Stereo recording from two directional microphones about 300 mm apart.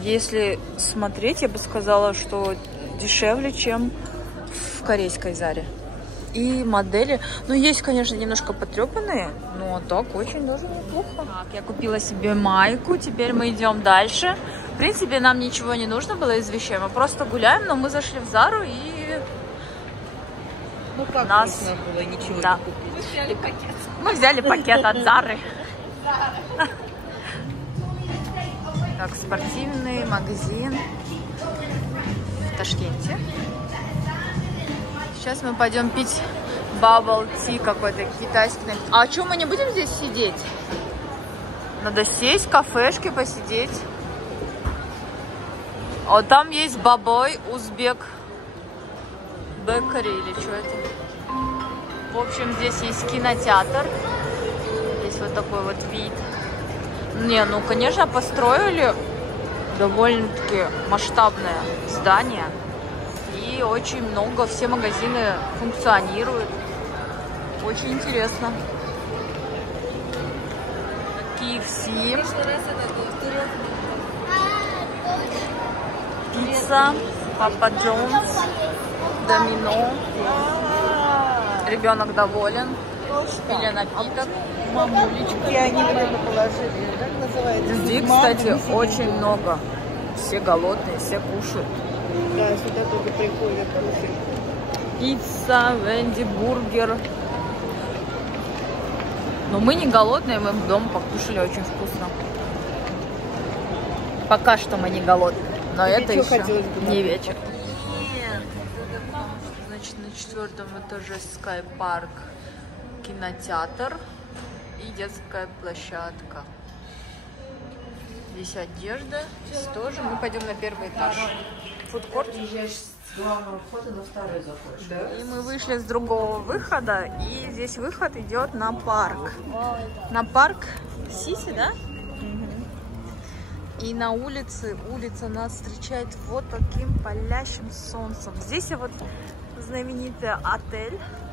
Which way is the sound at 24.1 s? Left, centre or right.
Centre.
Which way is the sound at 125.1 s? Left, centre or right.
Centre.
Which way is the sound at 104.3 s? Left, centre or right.
Centre.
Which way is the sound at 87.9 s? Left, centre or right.
Centre.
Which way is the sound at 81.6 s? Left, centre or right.
Centre.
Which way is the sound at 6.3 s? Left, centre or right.
Centre.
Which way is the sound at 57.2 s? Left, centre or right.
Centre.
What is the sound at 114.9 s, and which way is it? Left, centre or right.
Speech, centre.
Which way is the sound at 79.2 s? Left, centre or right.
Centre.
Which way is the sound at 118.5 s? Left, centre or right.
Centre.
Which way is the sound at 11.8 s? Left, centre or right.
Centre.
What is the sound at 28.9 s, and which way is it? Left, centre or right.
Speech, centre.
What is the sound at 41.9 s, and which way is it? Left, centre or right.
Speech, centre.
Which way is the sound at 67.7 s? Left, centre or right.
Centre.